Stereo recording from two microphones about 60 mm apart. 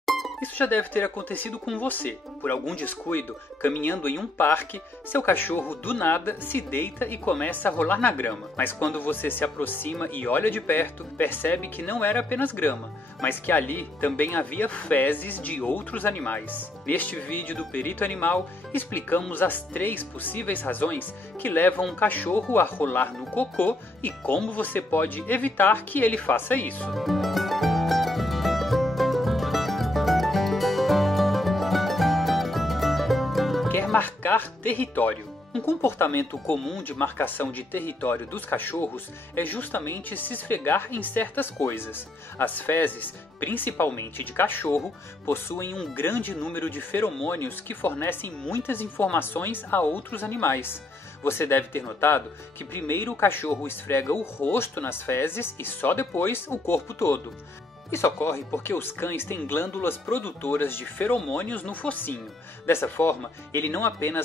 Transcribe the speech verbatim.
Isso já deve ter acontecido com você. Por algum descuido, caminhando em um parque, seu cachorro do nada se deita e começa a rolar na grama. Mas quando você se aproxima e olha de perto, percebe que não era apenas grama, mas que ali também havia fezes de outros animais. Neste vídeo do Perito Animal, explicamos as três possíveis razões que levam um cachorro a rolar no cocô e como você pode evitar que ele faça isso. Marcar território. Um comportamento comum de marcação de território dos cachorros é justamente se esfregar em certas coisas. As fezes, principalmente de cachorro, possuem um grande número de feromônios que fornecem muitas informações a outros animais. Você deve ter notado que primeiro o cachorro esfrega o rosto nas fezes e só depois o corpo todo. Isso ocorre porque os cães têm glândulas produtoras de feromônios no focinho. Dessa forma, ele não apenas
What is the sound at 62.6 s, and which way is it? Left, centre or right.
Speech, left.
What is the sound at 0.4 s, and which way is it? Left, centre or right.
Speech, left.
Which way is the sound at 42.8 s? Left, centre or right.
Left.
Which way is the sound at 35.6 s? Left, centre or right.
Left.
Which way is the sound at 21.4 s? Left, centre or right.
Left.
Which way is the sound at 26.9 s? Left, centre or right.
Centre.